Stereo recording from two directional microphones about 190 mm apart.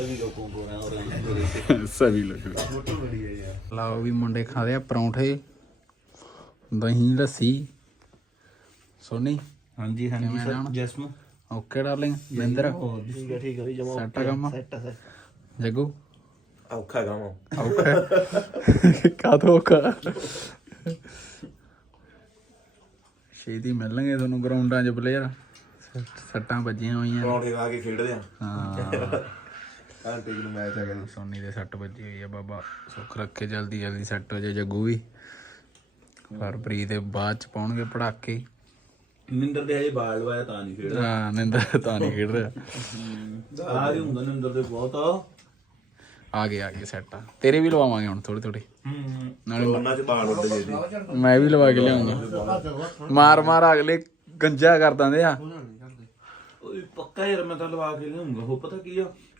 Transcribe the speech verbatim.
सभी लोग लाओ भी मुंडे खा रहे परौंठे दही लस्सी सोनी हाँ जी हाँ जी जस्म ओके डार्लिंग महेंद्र ठीक है ठीक है जमा सेट काम सेट है जग्गू औखा काम औखा का तो औखा छेती मिलणगे तुहानू ग्राउंडां च प्लेयर सट्टां वजियां होईयां परौंठे खा के खेडदे हां घंटे ਨੂੰ ਮੈਚ ਆ ਗਿਆ ਸੋਨੀ ਦੇ ਸੱਟ ਵੱਜੀ ਹੋਈ ਆ ਬਾਬਾ ਸੁੱਖ ਰੱਖੇ ਜਲਦੀ ਜਲਦੀ ਸੈੱਟ ਹੋ ਜਾਏ ਜੱਗੂ ਵੀ ਹਰਪ੍ਰੀਤ ਦੇ ਬਾਅਦ ਚ ਪਾਉਣਗੇ ਪੜਾਕੇ ਨਿੰਦਰ ਦੇ ਹਜੇ ਬਾਲ ਲਵਾਇਆ ਤਾਂ ਨਹੀਂ ਖੇਡ ਰਿਹਾ ਹਾਂ ਨਿੰਦਰ ਤਾਂ ਨਹੀਂ ਖੇਡ ਰਿਹਾ ਆ ਗਏ ਹੁੰਦਾ ਨਿੰਦਰ ਦੇ ਬਹੁਤ ਆ ਗਏ ਆ ਗਏ ਸੈੱਟ ਆ ਤੇਰੇ ਵੀ ਲਵਾਵਾਂਗੇ ਹੁਣ ਥੋੜੇ ਥੋੜੇ ਨਾਲੇ ਉਹਨਾਂ ਚ ਬਾਲ ਉੱਡ ਗਏ ਸੀ ਮੈਂ ਵੀ ਲਵਾ ਕੇ ਲਿਆਉਂਗਾ ਮਾਰ ਮਾਰ ਅਗਲੇ ਗੰਜਾ ਕਰ ਦਿੰਦੇ ਆ ਪੱਕਾ ਯਾਰ ਮੈਂ ਤਾਂ ਲਵਾ ਕੇ ਲਿਆਉਂਗਾ ਉਹ ਪਤਾ ਕੀ ਆ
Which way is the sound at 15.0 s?
10° left (ahead or behind).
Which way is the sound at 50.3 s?
15° left (ahead or behind).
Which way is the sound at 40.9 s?
5° left (ahead or behind).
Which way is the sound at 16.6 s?
Centre (ahead or behind).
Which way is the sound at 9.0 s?
Centre (ahead or behind).